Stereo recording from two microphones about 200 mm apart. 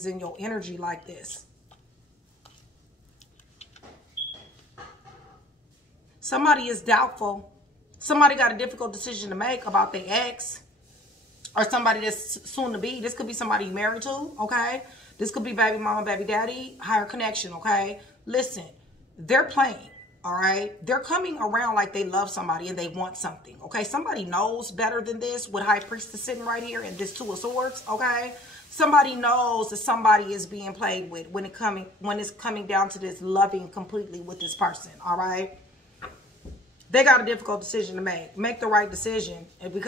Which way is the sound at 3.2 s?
35° left (ahead or behind).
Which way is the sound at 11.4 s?
5° left (ahead or behind).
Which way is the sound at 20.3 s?
5° left (ahead or behind).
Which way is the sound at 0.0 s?
5° left (ahead or behind).